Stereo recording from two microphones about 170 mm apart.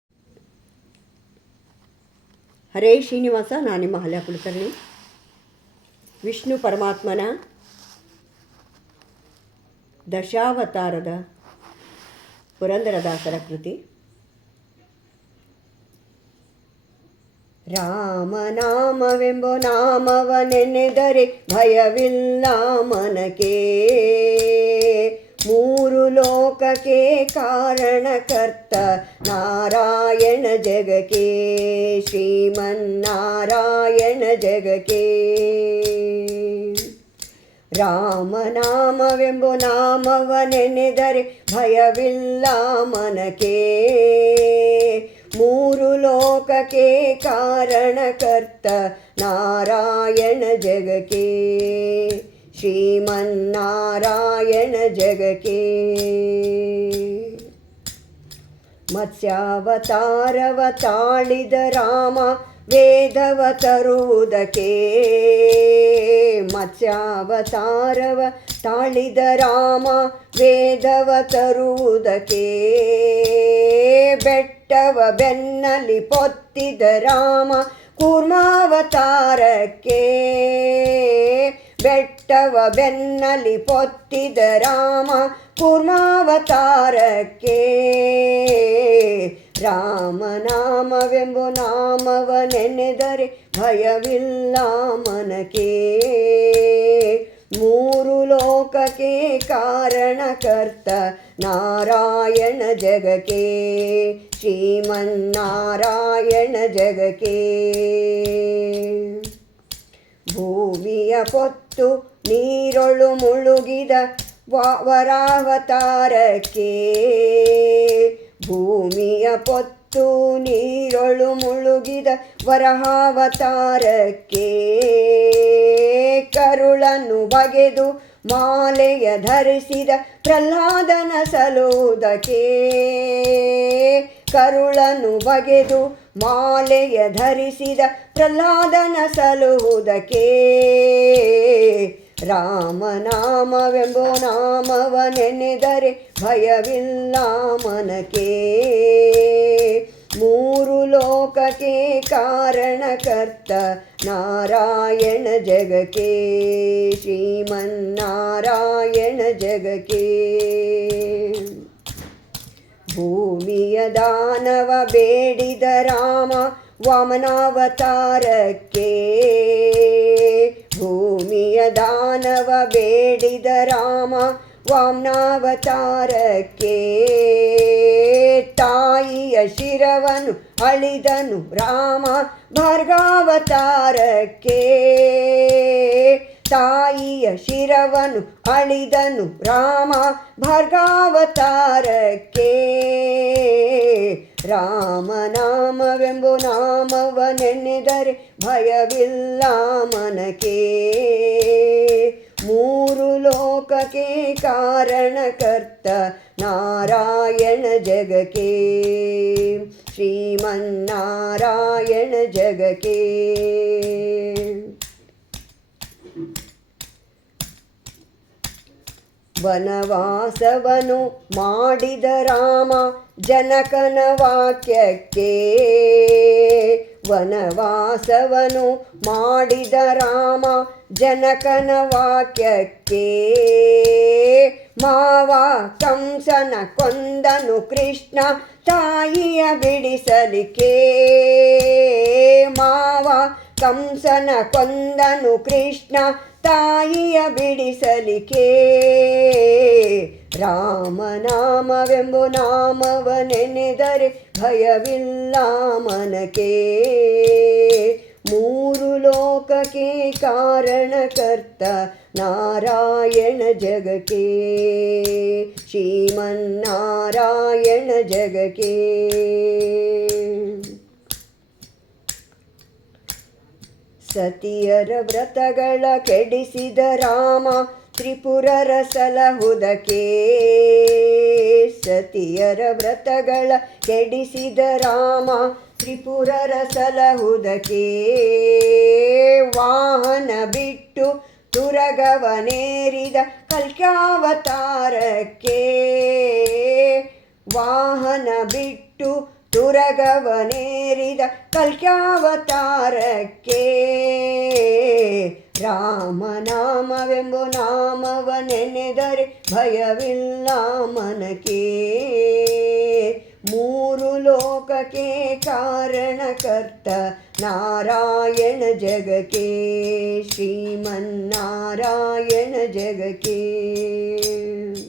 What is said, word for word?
ಹರೇ ಶ್ರೀನಿವಾಸ, ನಾನು ನಿಮ್ಮ ಹಲ್ಯ ಕುಲಕರ್ಣಿ. ವಿಷ್ಣು ಪರಮಾತ್ಮನ ದಶಾವತಾರದ ಪುರಂದರದಾಸರ ಕೃತಿ. ರಾಮನಾಮವೆಂಬೋ ನಾಮವನೆನೆದರೆ ಭಯವಿಲ್ಲ ಮನಕ್ಕೆ, ಮೂರು ಲೋಕಕ್ಕೆ ಕಾರಣಕರ್ತ ನಾರಾಯಣ ಜಗಕ್ಕೆ, ಶ್ರೀಮನ್ನಾರಾಯಣ ಜಗಕ್ಕೆ. ರಾಮನಾಮವೆಂಬೋ ನಾಮವನೆನೆದರೆ ಭಯವಿಲ್ಲ ಮನಕ್ಕೆ, ಮೂರು ಲೋಕಕ್ಕೆ ಕಾರಣಕರ್ತ ನಾರಾಯಣ ಜಗಕ್ಕೆ, ಶ್ರೀಮನ್ನಾರಾಯಣ ಜಗಕ್ಕೆ. ಮತ್ಸ್ಯಾವತಾರವ ತಾಳಿದ ರಾಮ ವೇದವ ತರುವುದಕ್ಕೆ, ಮತ್ಸ್ಯಾವತಾರವ ತಾಳಿದ ರಾಮ ವೇದವ ತರುವುದಕ್ಕೆ, ಬೆಟ್ಟವ ಬೆನ್ನಲಿ ಪೊತ್ತಿದ ರಾಮ ಕೂರ್ಮಾವತಾರಕ್ಕೆ, ಬೆಟ್ಟವ ಬೆನ್ನಲಿ ಪೊತ್ತಿದ ರಾಮ ಕೂರ್ಮಾವತಾರಕ್ಕೆ. ರಾಮನಾಮವೆಂಬೋ ನಾಮವನೆನೆದರೆ ಭಯವಿಲ್ಲ ಮನಕ್ಕೆ, ಮೂರು ಲೋಕಕ್ಕೆ ಕಾರಣಕರ್ತ ನಾರಾಯಣ ಜಗಕ್ಕೆ, ಶ್ರೀಮನ್ನಾರಾಯಣ ಜಗಕ್ಕೆ. ಭೂಮಿಯ ಪೊತ್ತು ನೀರೊಳು ಮುಳುಗಿದ ವರಾವತಾರಕ್ಕೆ, ಭೂಮಿಯ ಪೊತ್ತು ನೀರೊಳು ಮುಳುಗಿದ ವರಹಾವತಾರಕ್ಕೆ, ಕರುಳನ್ನು ಬಗೆದು ಮಾಲೆಯ ಧರಿಸಿದ ಪ್ರಹ್ಲಾದನ ಸಲುವುದಕ್ಕೆ, ಕರುಳನ್ನು ಬಗೆದು ಮಾಲೆಯ ಧರಿಸಿದ ಪ್ರಹ್ಲಾದನ ಸಲುವುದಕ್ಕೆ. ರಾಮನಾಮವೆಂಬೋ ನಾಮವನೆನೆದರೆ ಭಯವಿಲ್ಲ ಮನಕ್ಕೆ, ಮೂರು ಲೋಕಕ್ಕೆ ಕಾರಣಕರ್ತ ನಾರಾಯಣ ಜಗಕ್ಕೆ, ಶ್ರೀಮನ್ನಾರಾಯಣ ಜಗಕ್ಕೆ. ಭೂಮಿಯ ದಾನವ ಬೇಡಿದ ರಾಮ ವಾಮನಾವತಾರಕ್ಕೆ, ಭೂಮಿಯ ದಾನವ ಬೇಡಿದ ರಾಮ ವಾಮನಾವತಾರಕ್ಕೆ. ತಾಯಿಯ ಶಿರವನ್ನು ಅಳಿದನು ರಾಮ ಭಾರ್ಗಾವತಾರಕ್ಕೆ, ತಾಯಿಯ ಶಿರವನ್ನು ಅಳಿದನು ರಾಮ ಭಾರ್ಗಾವತಾರಕ್ಕೆ. ರಾಮನಾಮವೆಂಬು ನಾಮವ ನೆನೆದರೆ ಭಯವಿಲ್ಲ ಮನಕ್ಕೆ, ಮೂರು ಲೋಕಕ್ಕೆ ಕಾರಣಕರ್ತ ನಾರಾಯಣ ಜಗಕ್ಕೆ, ಶ್ರೀಮನ್ನಾರಾಯಣ ಜಗಕ್ಕೆ. ವನವಾಸವನು ಮಾಡಿದ ರಾಮ ಜನಕನ ವಾಕ್ಯಕ್ಕೆ, ವನವಾಸವನು ಮಾಡಿದ ರಾಮ ಜನಕನ ವಾಕ್ಯಕ್ಕೆ. ಮಾವ ಕಂಸನ ಕೊಂದನು ಕೃಷ್ಣ ತಾಯಿಯ ಬಿಡಿಸಲಿಕ್ಕೆ, ಮಾವ ಕಂಸನ ಕೊಂದನು ಕೃಷ್ಣ ತಾಯಿಯ ಬಿಡಿಸಲಿಕ್ಕೆ. ರಾಮನಾಮವೆಂಬು ನಾಮವ ನೆನೆದರೆ ಭಯವಿಲ್ಲ ಮನಕ್ಕೆ, ಮೂರು ಲೋಕಕ್ಕೆ ಕಾರಣಕರ್ತ ನಾರಾಯಣ ಜಗಕ್ಕೆ, ಶ್ರೀಮನ್ನಾರಾಯಣ ಜಗಕ್ಕೆ. ಸತಿಯರ ವ್ರತಗಳ ಕೆಡಿಸಿದ ರಾಮ ತ್ರಿಪುರರ ಸಲಹುದಕ್ಕೆ, ಸತಿಯರ ವ್ರತಗಳ ಕೆಡಿಸಿದ ರಾಮ ತ್ರಿಪುರರ ಸಲಹುದಕ್ಕೆ. ವಾಹನ ಬಿಟ್ಟು ತುರಗವನೇರಿದ ಕಲ್ಕ್ಯಾವತಾರಕ್ಕೆ, ವಾಹನ ಬಿಟ್ಟು ತುರಗವನೇರಿದ ಕಲ್ಕ್ಯಾವತಾರಕ್ಕೆ. ರಾಮನಾಮವೆಂಬು ನಾಮವ ನೆನೆದರೆ ಭಯವಿಲ್ಲ ಮನಕ್ಕೆ, ಮೂರು ಲೋಕಕ್ಕೆ ಕಾರಣಕರ್ತ ನಾರಾಯಣ ಜಗಕ್ಕೆ, ಶ್ರೀಮನ್ನಾರಾಯಣ ಜಗಕ್ಕೆ.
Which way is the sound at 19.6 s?
5° left (ahead or behind).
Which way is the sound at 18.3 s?
5° left (ahead or behind).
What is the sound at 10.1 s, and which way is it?
A woman's voice, 10° left (ahead or behind).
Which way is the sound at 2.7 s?
10° left (ahead or behind).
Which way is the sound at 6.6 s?
35° left (ahead or behind).